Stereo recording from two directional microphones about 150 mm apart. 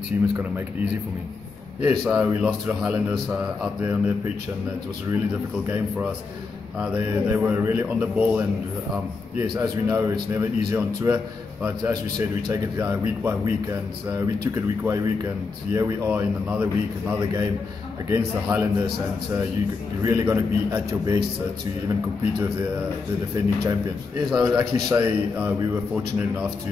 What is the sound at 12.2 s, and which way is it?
A man's voice, 15° right (ahead or behind).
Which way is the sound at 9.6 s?
20° right (ahead or behind).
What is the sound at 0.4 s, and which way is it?
A man's voice, 10° right (ahead or behind).